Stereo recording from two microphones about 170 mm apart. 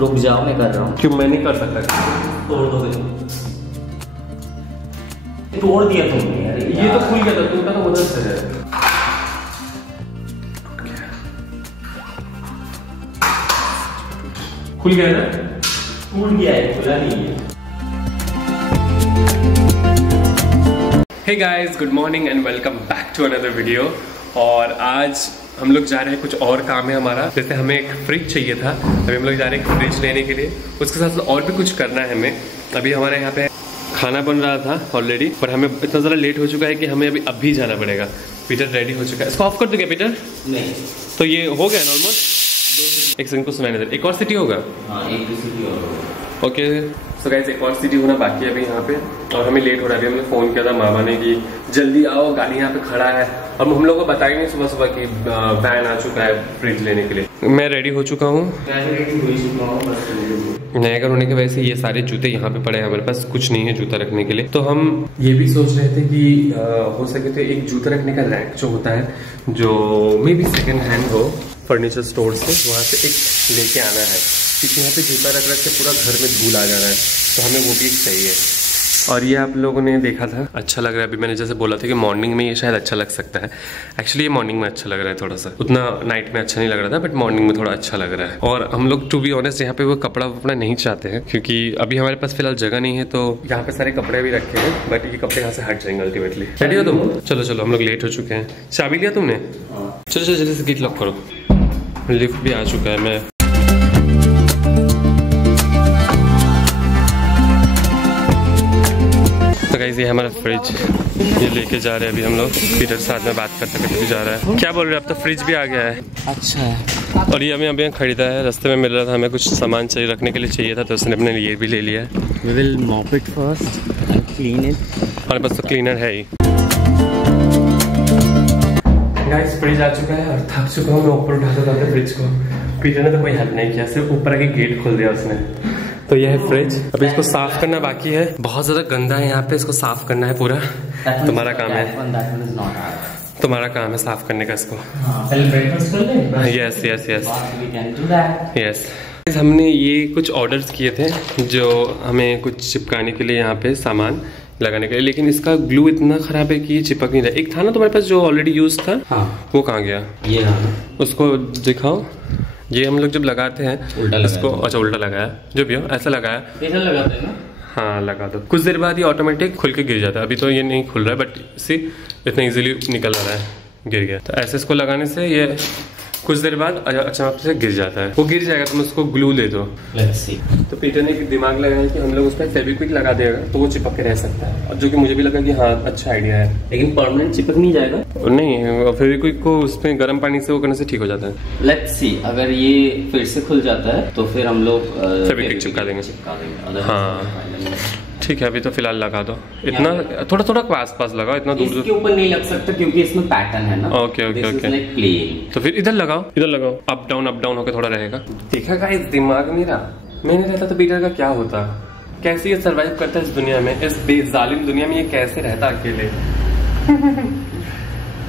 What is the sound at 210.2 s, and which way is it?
A man's voice, 35° left (ahead or behind).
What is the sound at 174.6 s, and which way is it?
Speech, centre (ahead or behind).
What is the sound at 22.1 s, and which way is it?
A man's voice, centre (ahead or behind).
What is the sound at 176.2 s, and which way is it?
Speech, 15° right (ahead or behind).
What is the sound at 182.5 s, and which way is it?
A man's voice, 20° right (ahead or behind).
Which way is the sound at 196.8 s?
Centre (ahead or behind).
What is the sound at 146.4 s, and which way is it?
Speech, 5° right (ahead or behind).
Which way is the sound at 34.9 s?
20° right (ahead or behind).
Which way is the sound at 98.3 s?
15° right (ahead or behind).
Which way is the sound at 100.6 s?
10° left (ahead or behind).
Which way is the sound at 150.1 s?
5° right (ahead or behind).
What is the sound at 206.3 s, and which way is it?
Speech, 15° left (ahead or behind).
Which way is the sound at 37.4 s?
10° left (ahead or behind).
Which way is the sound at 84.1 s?
5° right (ahead or behind).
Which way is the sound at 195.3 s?
10° left (ahead or behind).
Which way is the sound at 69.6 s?
10° right (ahead or behind).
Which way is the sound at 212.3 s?
5° left (ahead or behind).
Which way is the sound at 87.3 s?
Centre (ahead or behind).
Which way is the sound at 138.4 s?
10° left (ahead or behind).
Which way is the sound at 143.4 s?
Centre (ahead or behind).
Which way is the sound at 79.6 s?
5° left (ahead or behind).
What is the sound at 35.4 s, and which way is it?
A man's voice, 10° right (ahead or behind).